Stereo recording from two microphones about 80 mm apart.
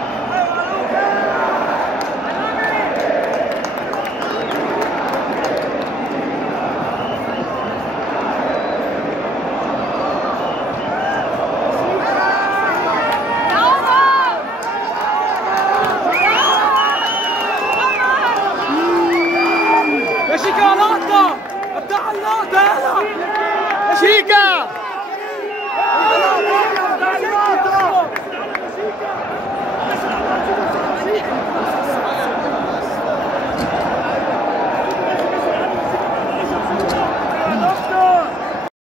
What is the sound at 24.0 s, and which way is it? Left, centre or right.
A man's voice, right.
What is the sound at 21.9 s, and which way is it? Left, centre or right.
Speech, centre.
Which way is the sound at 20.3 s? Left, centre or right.
Centre.